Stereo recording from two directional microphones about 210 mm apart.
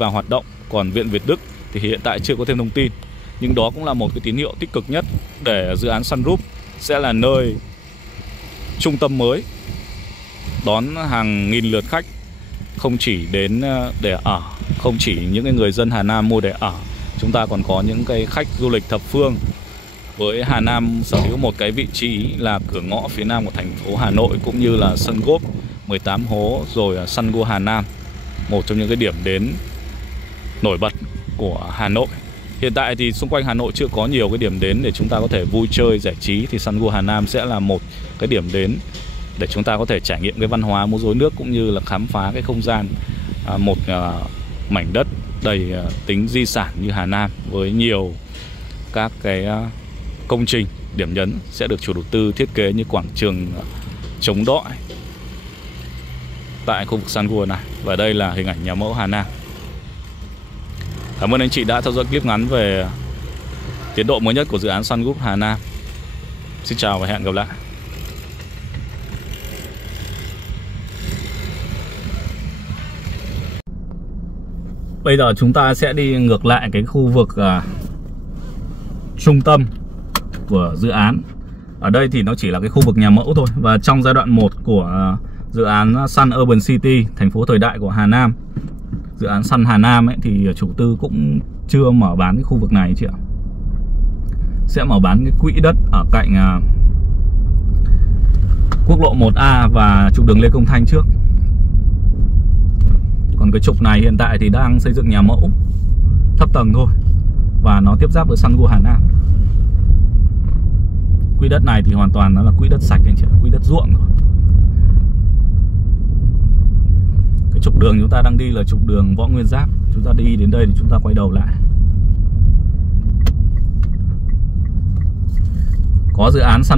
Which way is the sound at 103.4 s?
5° right (ahead or behind).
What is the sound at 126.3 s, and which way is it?
Speech, centre (ahead or behind).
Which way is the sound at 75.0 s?
10° left (ahead or behind).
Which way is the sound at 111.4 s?
Centre (ahead or behind).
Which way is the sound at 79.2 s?
Centre (ahead or behind).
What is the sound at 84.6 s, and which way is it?
Speech, centre (ahead or behind).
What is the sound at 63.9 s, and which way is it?
Speech, 5° left (ahead or behind).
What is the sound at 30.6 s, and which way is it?
Speech, 5° left (ahead or behind).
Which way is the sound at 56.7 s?
5° left (ahead or behind).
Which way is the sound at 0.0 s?
10° left (ahead or behind).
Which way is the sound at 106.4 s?
Centre (ahead or behind).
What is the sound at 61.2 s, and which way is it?
Speech, 5° left (ahead or behind).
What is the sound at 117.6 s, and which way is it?
Speech, centre (ahead or behind).